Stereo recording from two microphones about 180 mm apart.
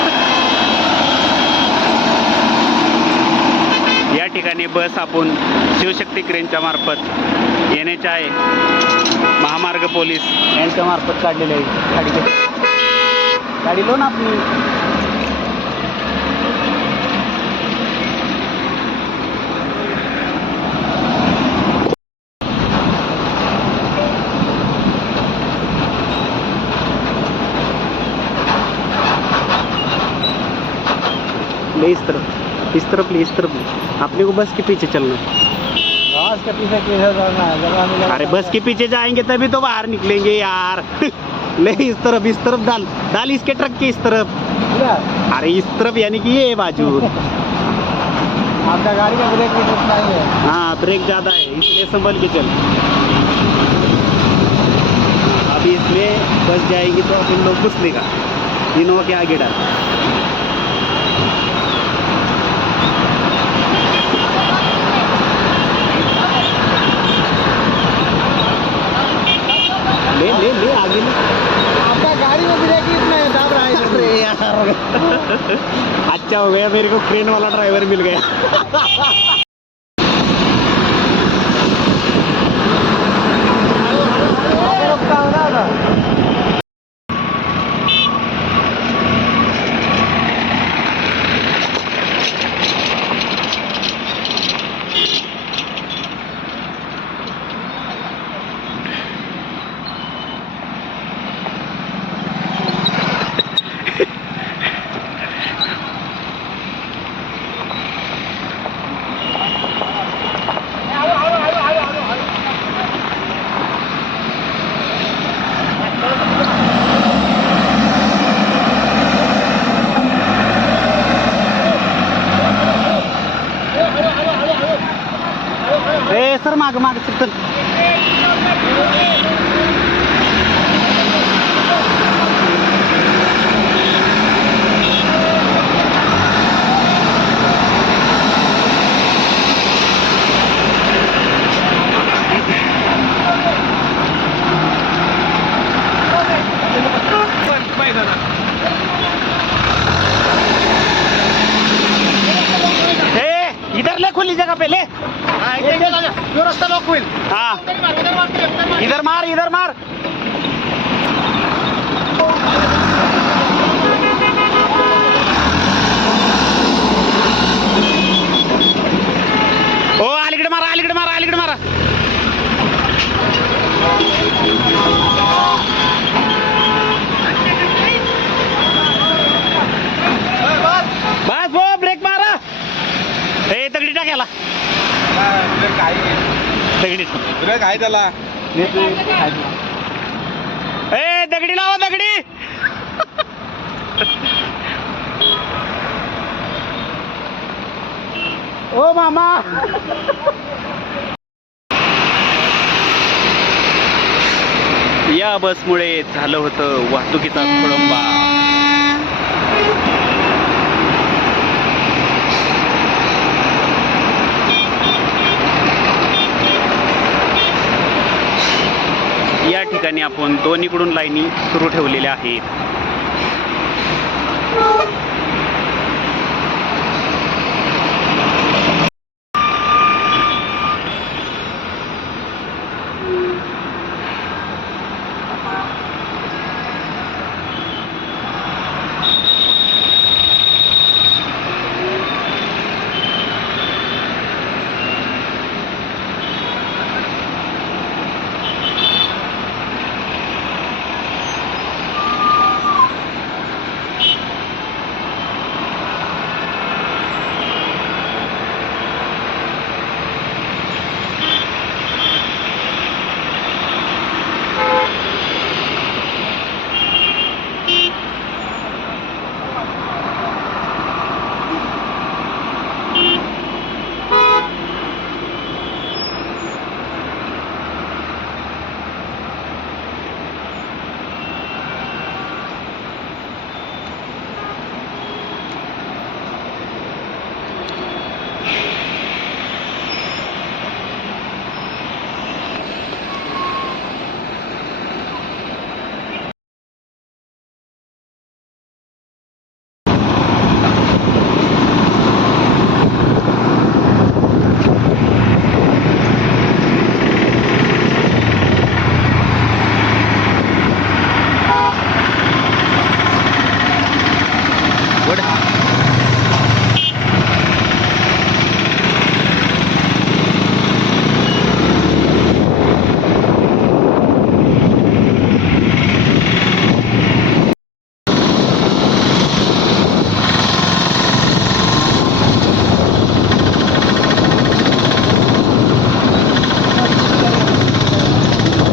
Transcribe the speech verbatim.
या ठिकाणी बस आपण शिवशक्ती क्रेनच्या मार्फत एन एच आय महामार्ग पोलीस यांच्या मार्फत काढलेले आहे. गाडी गाडी लो ना आपली. इस तरफ इस तरफ इस तरफ अपने को बस के पीछे चलना है. बस के पीछे कैसे चलना है? अरे बस के पीछे जाएंगे तभी तो बाहर निकलेंगे यार. ले इस तरफ इस तरफ डाल डाल इसके ट्रक के इस तरफ. अरे इस तरफ यानी कि ये बाजू. आपका गाड़ी का ब्रेक भी उतना ही है. हाँ ब्रेक ज़्यादा है इसलिए संभल के चल. अभी इसमें बस जाएगी तो अपन लोग घुस लेगा. इनोवा के आगे डाल. ले ले ले आगे ले. आपका गाड़ी में ब्रेक इतना है दाब रहा है. अरे यार अच्छा हो गया मेरे को क्रेन वाला ड्राइवर मिल गया. ए सर माग माग सर. इधर ले खुली जगह पे ले. जो रास्ता लॉक होईल. हाँ इधर मार इधर मार. ओ अलीकडे मारा अलीकडे मारा अलीकडे मारा. बस वो ब्रेक मारा. हे दगडी टाकायला दगडी काय त्याला ए दगडी लावा दगडी ओ मामा या बसमुळे झालं होतं वाहतुकीचा खोळंबा. या ठिकाणी आपण दोन्हीकडून लाईनी सुरू ठेवलेल्या आहेत.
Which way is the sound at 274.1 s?
30° left (ahead or behind).